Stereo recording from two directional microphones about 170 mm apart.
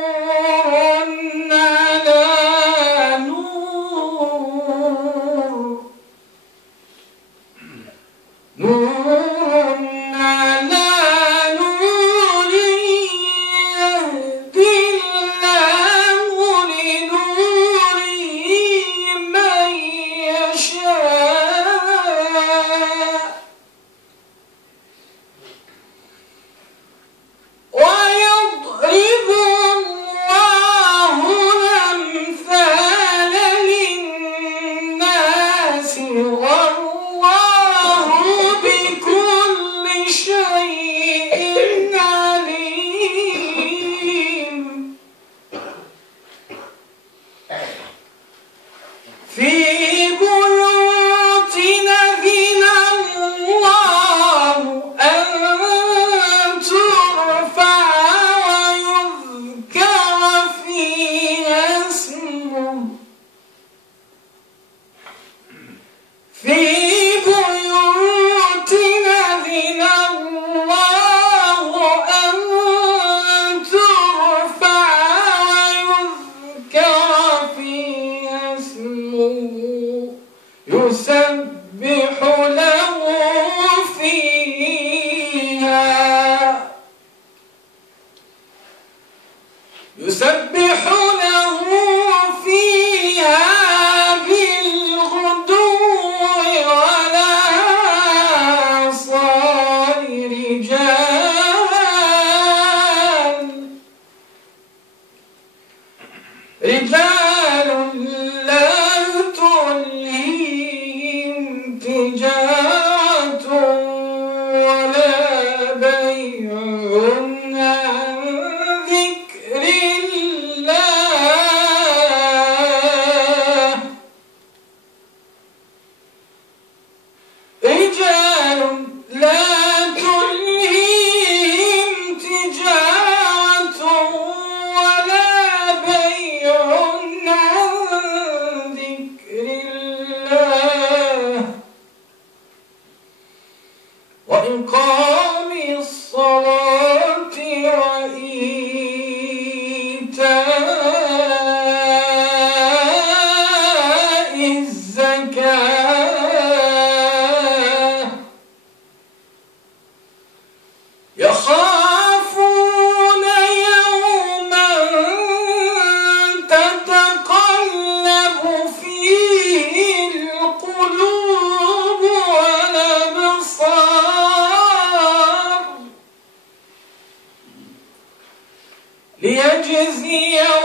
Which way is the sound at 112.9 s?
50° left (ahead or behind).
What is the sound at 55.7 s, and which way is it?
Singing, 50° left (ahead or behind).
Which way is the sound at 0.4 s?
55° left (ahead or behind).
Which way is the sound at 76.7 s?
50° left (ahead or behind).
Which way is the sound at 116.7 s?
50° left (ahead or behind).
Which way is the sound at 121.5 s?
50° left (ahead or behind).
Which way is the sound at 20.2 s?
50° left (ahead or behind).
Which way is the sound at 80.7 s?
50° left (ahead or behind).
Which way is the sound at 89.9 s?
50° left (ahead or behind).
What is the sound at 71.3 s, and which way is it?
Singing, 50° left (ahead or behind).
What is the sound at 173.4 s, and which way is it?
Singing, 50° left (ahead or behind).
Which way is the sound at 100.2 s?
50° left (ahead or behind).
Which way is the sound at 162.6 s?
50° left (ahead or behind).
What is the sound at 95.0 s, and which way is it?
Singing, 50° left (ahead or behind).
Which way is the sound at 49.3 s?
50° left (ahead or behind).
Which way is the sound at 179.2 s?
50° left (ahead or behind).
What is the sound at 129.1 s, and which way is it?
Female singing, 50° left (ahead or behind).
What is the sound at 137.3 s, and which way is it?
Singing, 50° left (ahead or behind).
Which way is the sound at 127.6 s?
50° left (ahead or behind).